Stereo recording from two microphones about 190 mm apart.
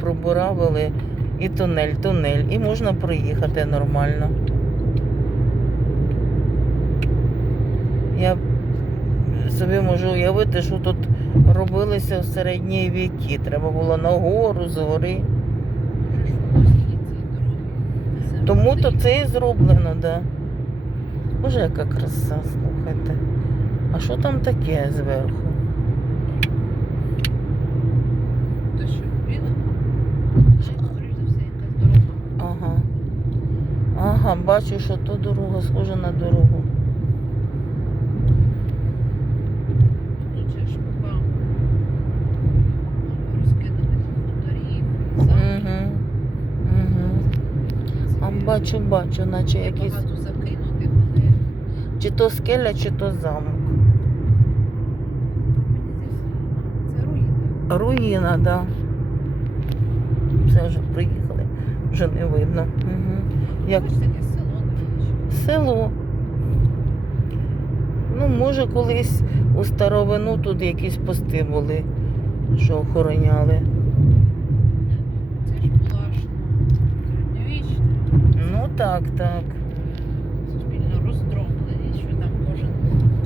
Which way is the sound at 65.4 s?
20° left (ahead or behind).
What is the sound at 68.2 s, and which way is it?
Speech, 25° left (ahead or behind).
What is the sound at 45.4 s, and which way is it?
Music, 30° left (ahead or behind).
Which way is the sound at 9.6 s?
15° left (ahead or behind).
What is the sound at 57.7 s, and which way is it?
Speech, 10° left (ahead or behind).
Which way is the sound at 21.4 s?
20° left (ahead or behind).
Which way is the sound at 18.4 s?
20° left (ahead or behind).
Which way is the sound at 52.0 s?
20° left (ahead or behind).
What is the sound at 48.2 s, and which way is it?
Speech, 20° left (ahead or behind).